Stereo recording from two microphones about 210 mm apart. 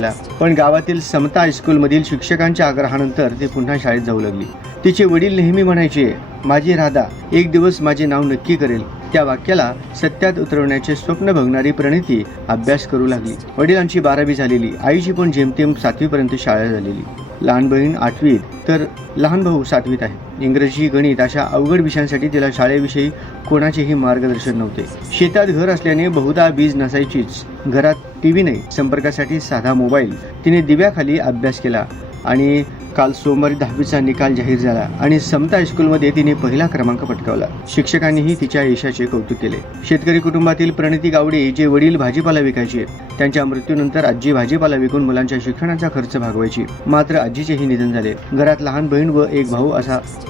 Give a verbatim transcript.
पण गावातील समता हायस्कूलमधील शिक्षकांच्या आग्रहानंतर ते पुन्हा शाळेत जाऊ लागली. तिचे वडील नेहमी म्हणायचे, माझी राधा एक दिवस माझे नाव नक्की करेल. त्या वाक्याला सत्यात उतरवण्याचे स्वप्न बघणारी प्रणिती अभ्यास करू लागली. वडिलांची बारावी झालेली, आईची पण जेमतेम सातवी पर्यंत शाळा झालेली. लहान बहीण आठवीत तर लहान भाऊ सातवीत आहे. इंग्रजी, गणित अशा अवघड विषयांसाठी तिला शाळेविषयी कोणाचेही मार्गदर्शन नव्हते. शेतात घर असल्याने बहुधा वीज नसायचीच. घरात टीव्ही नाही, संपर्कासाठी साधा मोबाईल. तिने दिव्याखाली अभ्यास केला आणि काल सोमवारी दहावीचा निकाल जाहीर झाला आणि समता हायस्कूलमध्ये तिने पहिला क्रमांक पटकावला. शिक्षकांनीही तिच्या यशाचे कौतुक केले. शेतकरी कुटुंबातील प्रणिती गावडे, जे वडील भाजीपाला विकायचे, त्यांच्या मृत्यूनंतर आजी भाजीपाला विकून मुलांच्या शिक्षणाचा खर्च भागवायची. मात्र आजीचेही निधन झाले. घरात लहान बहीण व एक भाऊ असा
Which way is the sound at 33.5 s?
5° right (ahead or behind).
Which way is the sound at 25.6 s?
5° right (ahead or behind).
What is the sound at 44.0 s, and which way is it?
Speech, 5° right (ahead or behind).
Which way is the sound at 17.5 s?
5° right (ahead or behind).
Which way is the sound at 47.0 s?
5° right (ahead or behind).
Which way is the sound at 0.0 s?
5° right (ahead or behind).